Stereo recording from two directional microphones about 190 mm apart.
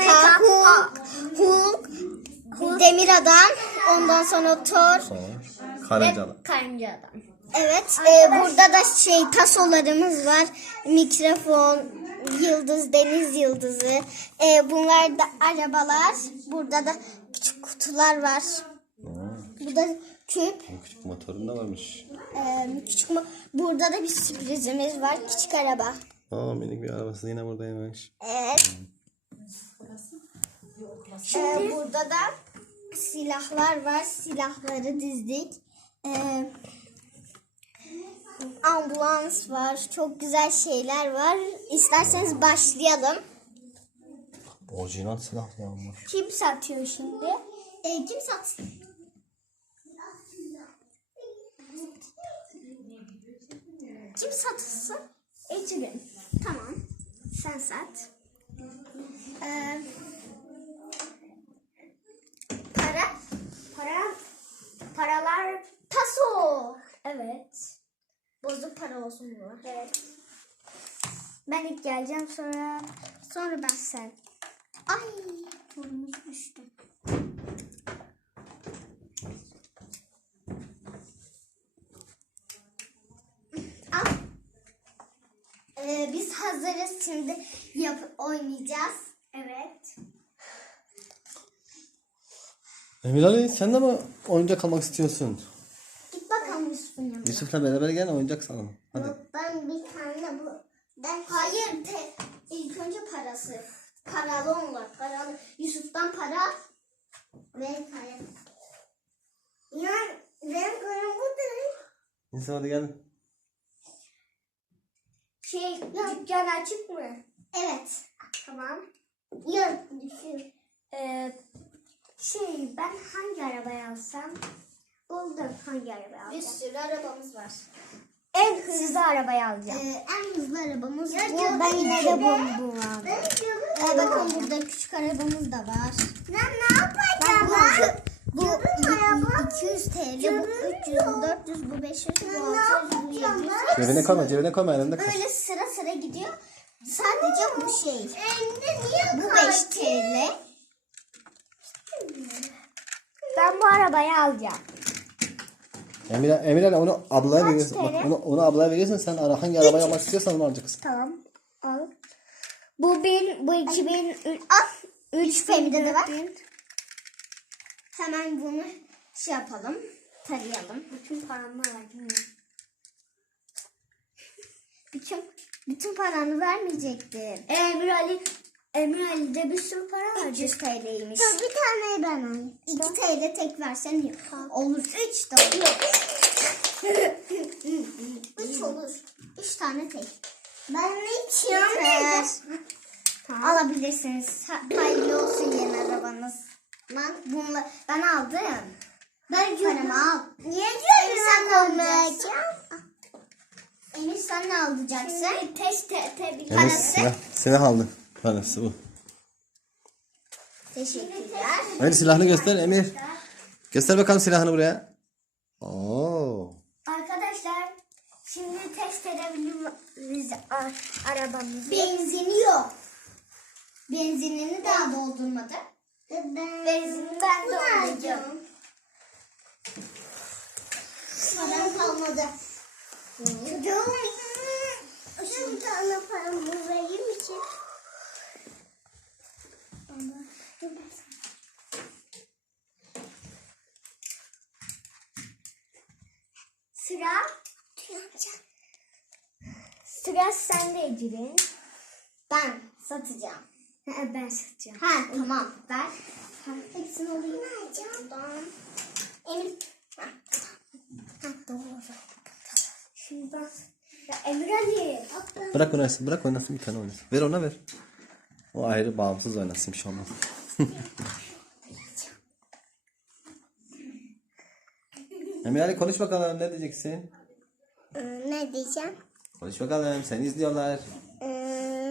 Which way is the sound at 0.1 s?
45° right (ahead or behind).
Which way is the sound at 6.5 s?
30° right (ahead or behind).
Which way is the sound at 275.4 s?
5° right (ahead or behind).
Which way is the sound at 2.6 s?
50° right (ahead or behind).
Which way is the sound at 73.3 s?
Centre (ahead or behind).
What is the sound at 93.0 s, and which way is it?
Speech, 5° left (ahead or behind).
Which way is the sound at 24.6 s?
30° right (ahead or behind).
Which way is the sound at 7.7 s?
50° right (ahead or behind).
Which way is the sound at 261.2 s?
15° right (ahead or behind).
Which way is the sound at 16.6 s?
15° right (ahead or behind).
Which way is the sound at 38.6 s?
20° right (ahead or behind).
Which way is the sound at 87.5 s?
10° right (ahead or behind).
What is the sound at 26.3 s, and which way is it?
Speech, centre (ahead or behind).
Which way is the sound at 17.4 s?
25° right (ahead or behind).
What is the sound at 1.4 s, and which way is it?
Babbling, 50° right (ahead or behind).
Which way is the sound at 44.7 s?
Centre (ahead or behind).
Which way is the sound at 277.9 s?
10° left (ahead or behind).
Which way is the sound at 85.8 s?
Centre (ahead or behind).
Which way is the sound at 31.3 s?
50° right (ahead or behind).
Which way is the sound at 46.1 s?
30° right (ahead or behind).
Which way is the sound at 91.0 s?
Centre (ahead or behind).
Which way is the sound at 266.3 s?
10° left (ahead or behind).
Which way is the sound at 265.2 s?
25° left (ahead or behind).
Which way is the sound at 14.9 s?
30° right (ahead or behind).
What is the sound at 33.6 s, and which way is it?
Child singing, 50° right (ahead or behind).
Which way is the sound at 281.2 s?
5° left (ahead or behind).